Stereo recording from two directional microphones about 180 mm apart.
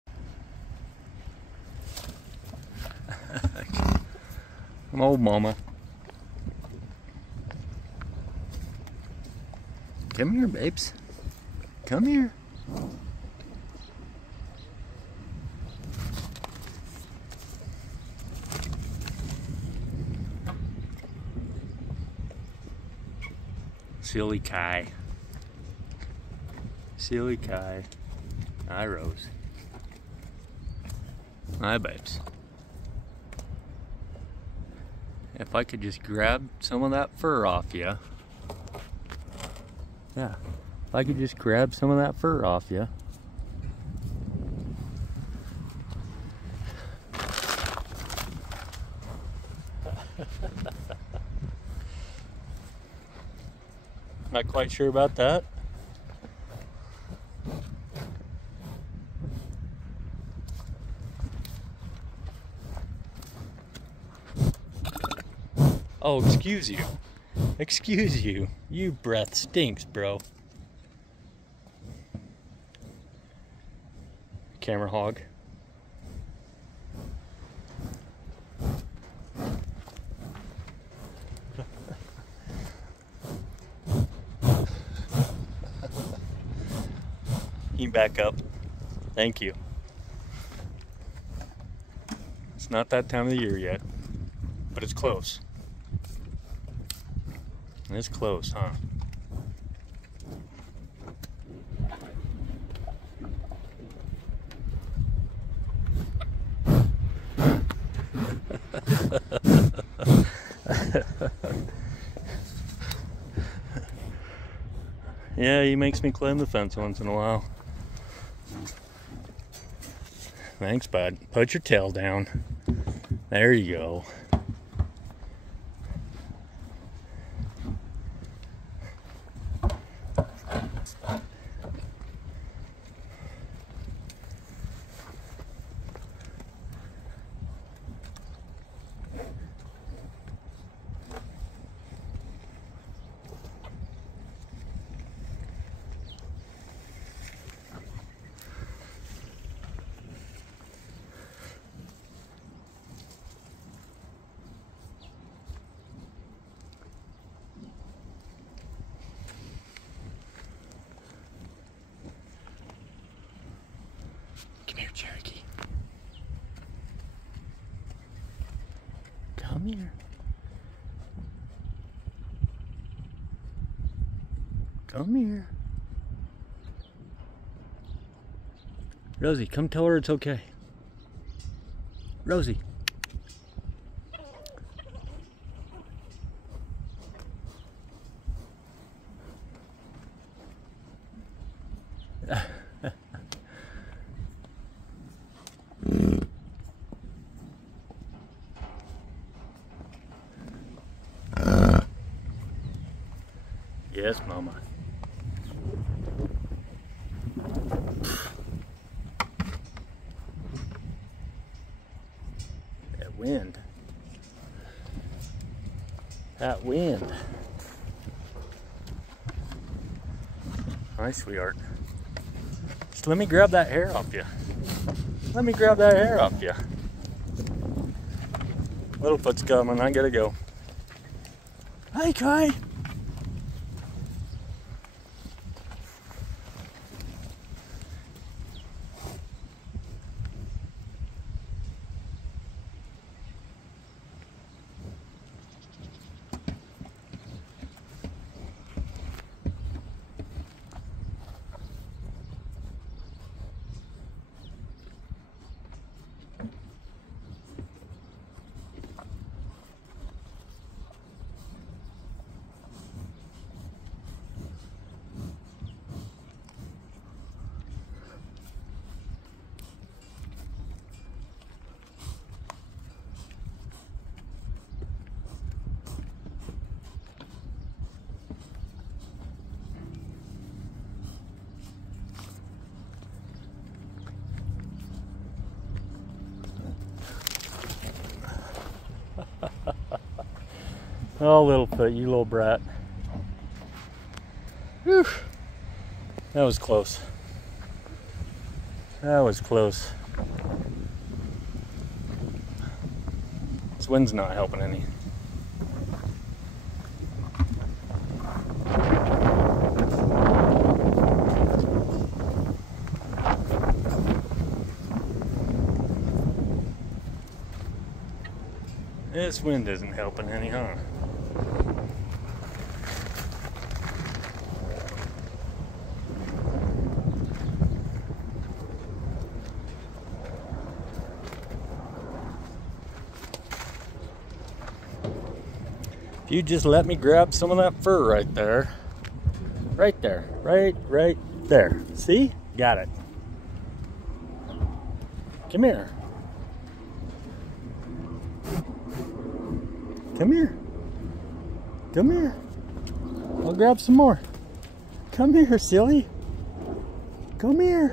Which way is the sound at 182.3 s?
10° left (ahead or behind).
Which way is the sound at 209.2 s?
10° right (ahead or behind).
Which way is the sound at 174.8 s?
10° right (ahead or behind).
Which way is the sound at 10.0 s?
15° left (ahead or behind).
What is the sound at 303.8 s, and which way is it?
Speech, 15° left (ahead or behind).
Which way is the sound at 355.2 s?
20° right (ahead or behind).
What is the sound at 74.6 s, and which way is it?
Speech, centre (ahead or behind).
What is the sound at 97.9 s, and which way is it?
Speech, 5° left (ahead or behind).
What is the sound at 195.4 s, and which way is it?
Dog, 35° left (ahead or behind).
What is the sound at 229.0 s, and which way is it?
Speech, 5° left (ahead or behind).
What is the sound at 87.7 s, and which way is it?
Speech, 5° left (ahead or behind).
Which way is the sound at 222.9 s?
5° left (ahead or behind).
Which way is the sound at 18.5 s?
30° left (ahead or behind).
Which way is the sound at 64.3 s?
Centre (ahead or behind).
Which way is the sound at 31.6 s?
5° left (ahead or behind).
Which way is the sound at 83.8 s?
15° left (ahead or behind).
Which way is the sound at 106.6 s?
5° right (ahead or behind).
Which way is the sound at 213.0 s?
15° right (ahead or behind).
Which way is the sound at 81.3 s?
Centre (ahead or behind).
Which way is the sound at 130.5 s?
25° left (ahead or behind).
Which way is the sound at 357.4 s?
20° right (ahead or behind).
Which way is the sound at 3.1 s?
10° left (ahead or behind).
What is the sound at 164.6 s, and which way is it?
Speech, 5° right (ahead or behind).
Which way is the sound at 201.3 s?
5° left (ahead or behind).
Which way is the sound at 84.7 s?
Centre (ahead or behind).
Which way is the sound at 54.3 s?
5° left (ahead or behind).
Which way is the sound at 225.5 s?
5° left (ahead or behind).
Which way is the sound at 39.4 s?
5° right (ahead or behind).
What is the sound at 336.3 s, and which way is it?
Speech, 10° left (ahead or behind).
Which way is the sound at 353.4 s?
25° right (ahead or behind).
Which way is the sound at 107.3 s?
Centre (ahead or behind).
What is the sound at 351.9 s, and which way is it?
Speech, 20° right (ahead or behind).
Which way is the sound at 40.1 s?
15° right (ahead or behind).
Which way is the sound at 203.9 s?
10° right (ahead or behind).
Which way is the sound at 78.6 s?
Centre (ahead or behind).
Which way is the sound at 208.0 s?
10° right (ahead or behind).